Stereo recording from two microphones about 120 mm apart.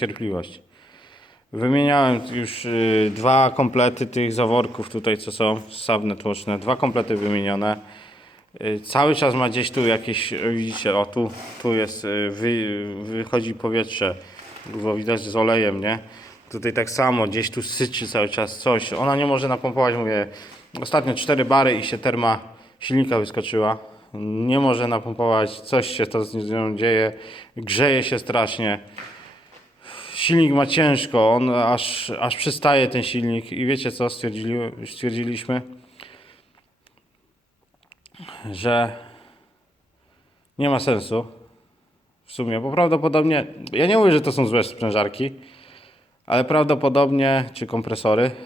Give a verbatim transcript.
cierpliwość. Wymieniałem już y, dwa komplety tych zaworków tutaj, co są ssawne, tłoczne. Dwa komplety wymienione. Y, cały czas ma gdzieś tu jakieś, widzicie, o tu, tu jest, y, wy, wychodzi powietrze, bo widać z olejem, nie? Tutaj tak samo, gdzieś tu syczy cały czas coś. Ona nie może napompować, mówię, ostatnio cztery bary i się terma silnika wyskoczyła. Nie może napompować, coś się to z nią dzieje, grzeje się strasznie. Silnik ma ciężko, on aż, aż przystaje ten silnik i wiecie co stwierdzili, stwierdziliśmy? Że nie ma sensu w sumie, bo prawdopodobnie, ja nie mówię, że to są złe sprężarki, ale prawdopodobnie, czy kompresory,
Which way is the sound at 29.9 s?
45° left (ahead or behind).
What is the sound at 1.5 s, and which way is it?
Speech, 40° left (ahead or behind).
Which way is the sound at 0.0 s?
45° left (ahead or behind).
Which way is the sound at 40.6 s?
50° left (ahead or behind).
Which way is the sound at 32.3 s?
50° left (ahead or behind).